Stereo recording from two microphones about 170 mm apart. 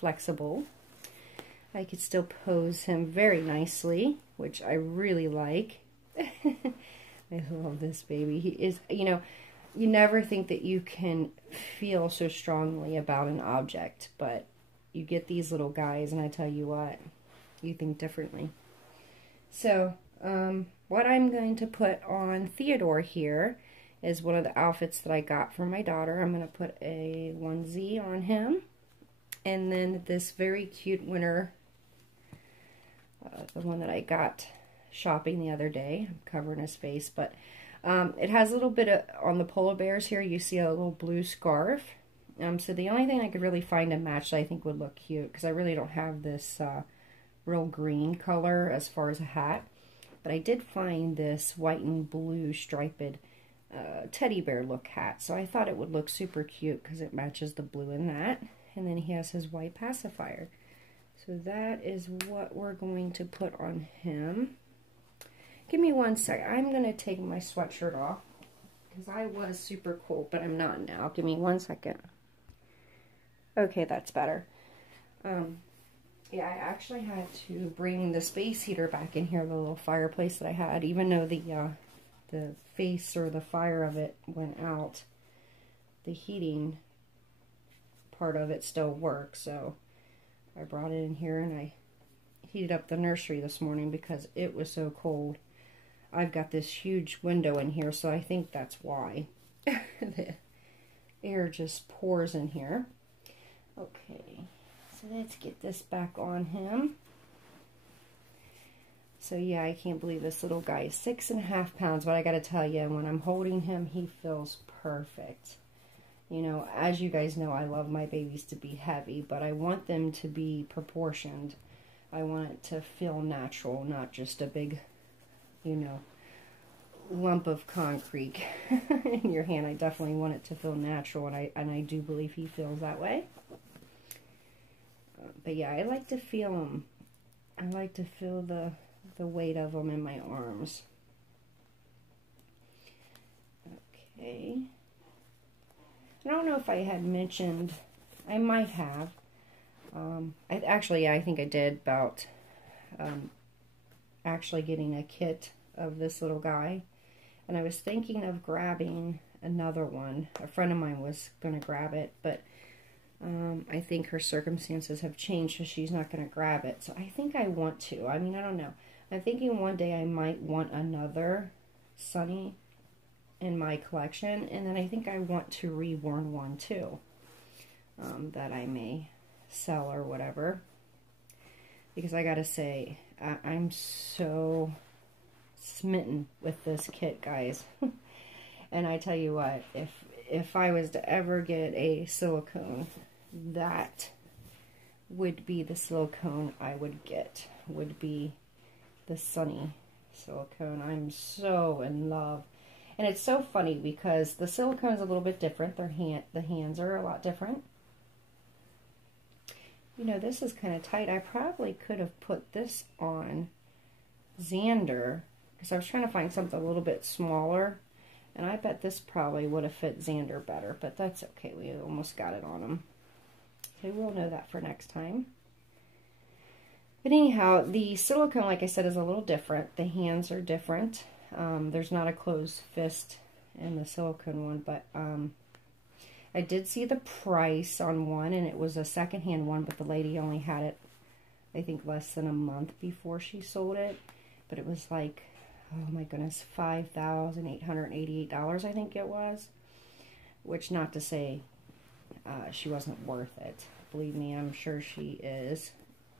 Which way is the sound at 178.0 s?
45° right (ahead or behind).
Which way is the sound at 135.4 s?
45° right (ahead or behind).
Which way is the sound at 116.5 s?
35° right (ahead or behind).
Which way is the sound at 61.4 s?
55° right (ahead or behind).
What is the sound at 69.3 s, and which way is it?
Speech, 60° right (ahead or behind).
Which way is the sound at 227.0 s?
40° right (ahead or behind).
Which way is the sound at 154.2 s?
45° right (ahead or behind).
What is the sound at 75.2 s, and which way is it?
Speech, 55° right (ahead or behind).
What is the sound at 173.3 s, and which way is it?
Speech, 45° right (ahead or behind).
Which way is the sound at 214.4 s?
45° right (ahead or behind).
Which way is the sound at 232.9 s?
45° right (ahead or behind).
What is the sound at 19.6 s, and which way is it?
Speech, 50° right (ahead or behind).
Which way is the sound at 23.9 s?
45° right (ahead or behind).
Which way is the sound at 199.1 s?
40° right (ahead or behind).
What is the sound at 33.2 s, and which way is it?
Speech, 45° right (ahead or behind).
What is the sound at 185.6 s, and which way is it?
Speech, 45° right (ahead or behind).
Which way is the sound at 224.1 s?
40° right (ahead or behind).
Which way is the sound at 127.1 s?
45° right (ahead or behind).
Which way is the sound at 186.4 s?
40° right (ahead or behind).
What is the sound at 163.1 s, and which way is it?
Speech, 55° right (ahead or behind).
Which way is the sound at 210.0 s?
40° right (ahead or behind).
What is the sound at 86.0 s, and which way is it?
Speech, 45° right (ahead or behind).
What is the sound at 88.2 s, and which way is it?
Speech, 45° right (ahead or behind).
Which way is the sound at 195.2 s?
50° right (ahead or behind).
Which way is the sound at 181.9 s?
50° right (ahead or behind).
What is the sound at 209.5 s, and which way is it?
Tick-tock, 40° right (ahead or behind).